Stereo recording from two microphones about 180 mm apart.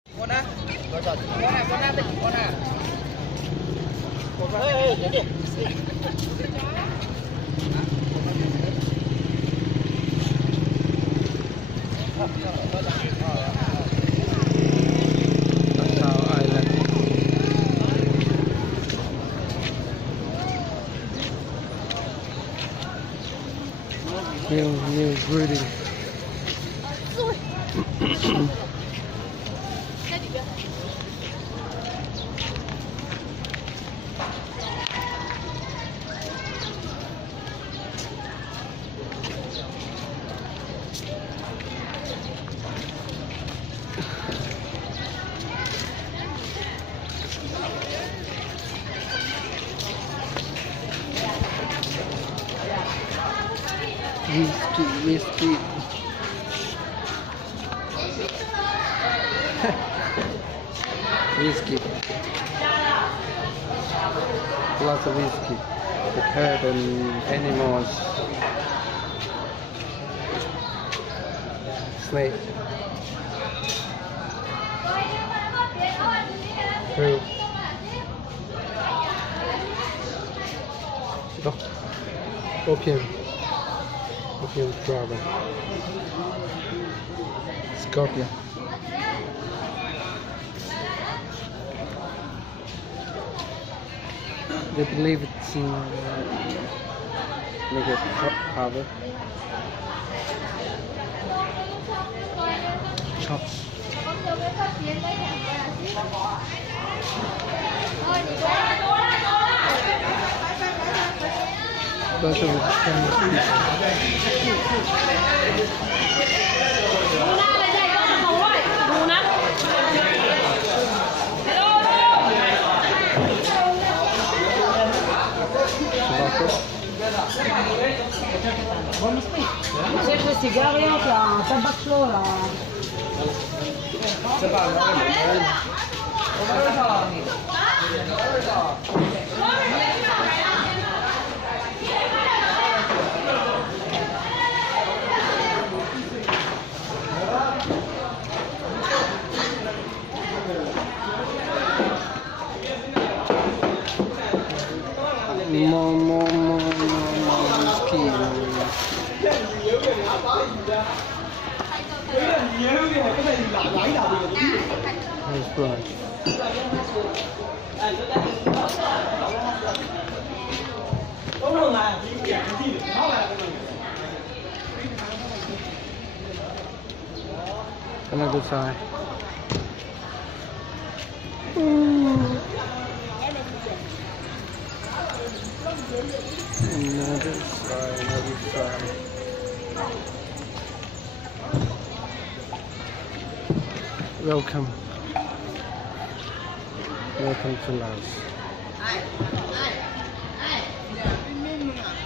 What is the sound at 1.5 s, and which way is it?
Speech, 60° right (ahead or behind).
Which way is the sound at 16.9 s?
55° right (ahead or behind).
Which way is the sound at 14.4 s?
45° right (ahead or behind).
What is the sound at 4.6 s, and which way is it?
Speech, 25° right (ahead or behind).